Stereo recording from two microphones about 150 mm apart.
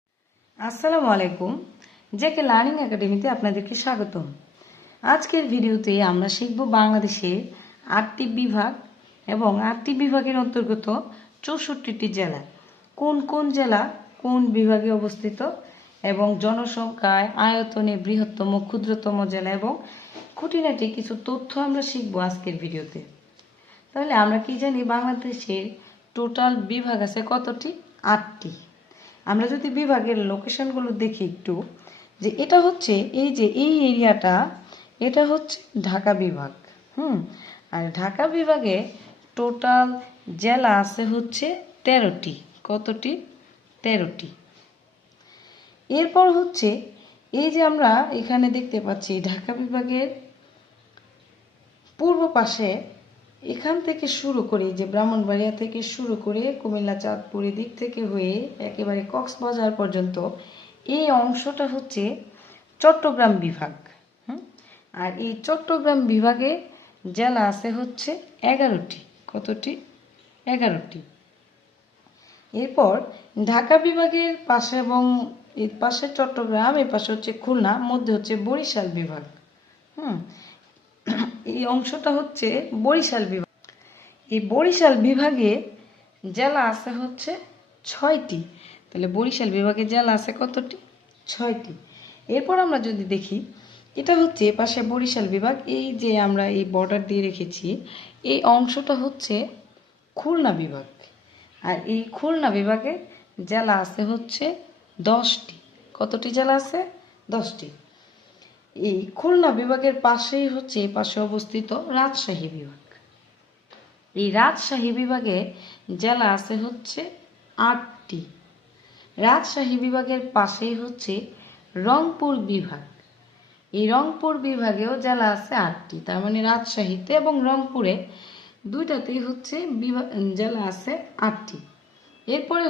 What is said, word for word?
আসসালামু আলাইকুম, JK learning একাডেমিতে আপনাদেরকে স্বাগতম। আজকের ভিডিওতে আমরা শিখব বাংলাদেশের আটটি বিভাগ এবং আটটি বিভাগের অন্তর্গত চৌষট্টিটি জেলা কোন কোন জেলা কোন বিভাগে অবস্থিত এবং জনসংখ্যায় আয়তনে বৃহত্তম ক্ষুদ্রতম জেলা এবং খুঁটিনাটি কিছু তথ্য আমরা শিখব আজকের ভিডিওতে। তাহলে আমরা কি জানি, বাংলাদেশের টোটাল বিভাগ আছে কতটি? আটটি। আমরা যদি বিভাগের লোকেশনগুলো দেখি একটু, যে এটা হচ্ছে এই যে এই এরিয়াটা, এটা হচ্ছে ঢাকা বিভাগ। হুম আর ঢাকা বিভাগে টোটাল জেলা আছে হচ্ছে তেরোটি। কতটি? তেরোটি। এরপর হচ্ছে এই যে আমরা এখানে দেখতে পাচ্ছি ঢাকা বিভাগের পূর্ব পাশে, এখান থেকে শুরু করে যে ব্রাহ্মণবাড়িয়া থেকে শুরু করে কুমিল্লা চাঁদপুরের দিক থেকে হয়ে একেবারে কক্সবাজার পর্যন্ত এই অংশটা হচ্ছে চট্টগ্রাম বিভাগ। হুম আর এই চট্টগ্রাম বিভাগে জেলা আছে হচ্ছে এগারোটি। কতটি? এগারোটি। এরপর ঢাকা বিভাগের পাশে এবং এর পাশে চট্টগ্রাম, এর পাশে হচ্ছে খুলনা, মধ্যে হচ্ছে বরিশাল বিভাগ। হুম এই অংশটা হচ্ছে বরিশাল বিভাগ। এই বরিশাল বিভাগে জেলা আছে হচ্ছে ছয়টি। তাহলে বরিশাল বিভাগে জেলা আছে কতটি? ছয়টি। এরপর আমরা যদি দেখি, এটা হচ্ছে পাশে বরিশাল বিভাগ, এই যে আমরা এই বর্ডার দিয়ে রেখেছি, এই অংশটা হচ্ছে খুলনা বিভাগ। আর এই খুলনা বিভাগে জেলা আছে হচ্ছে দশটি। কতটি জেলা আছে? দশটি। এই খুলনা বিভাগের পাশেই হচ্ছে এই পাশে অবস্থিত রাজশাহী বিভাগ। এই রাজশাহী বিভাগে জেলা আছে হচ্ছে আটটি। রাজশাহী বিভাগের পাশেই হচ্ছে রংপুর বিভাগ। এই রংপুর বিভাগেও জেলা আছে আটটি। তার মানে রাজশাহীতে এবং রংপুরে দুইটাতেই হচ্ছে বিভাগ জেলা আছে আটটি। এরপরে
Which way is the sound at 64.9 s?
15° left (ahead or behind).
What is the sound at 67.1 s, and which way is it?
A woman's voice, 5° left (ahead or behind).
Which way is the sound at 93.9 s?
35° left (ahead or behind).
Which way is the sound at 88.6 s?
45° left (ahead or behind).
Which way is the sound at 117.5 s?
30° left (ahead or behind).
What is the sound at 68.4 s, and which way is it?
A woman's voice, 45° left (ahead or behind).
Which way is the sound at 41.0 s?
40° left (ahead or behind).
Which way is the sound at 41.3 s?
55° left (ahead or behind).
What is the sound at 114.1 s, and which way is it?
A woman's voice, 10° left (ahead or behind).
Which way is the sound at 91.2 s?
25° left (ahead or behind).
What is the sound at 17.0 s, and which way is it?
Speech, 25° left (ahead or behind).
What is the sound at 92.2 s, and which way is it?
A woman's voice, 10° left (ahead or behind).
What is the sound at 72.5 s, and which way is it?
A woman's voice, 20° left (ahead or behind).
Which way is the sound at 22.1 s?
15° left (ahead or behind).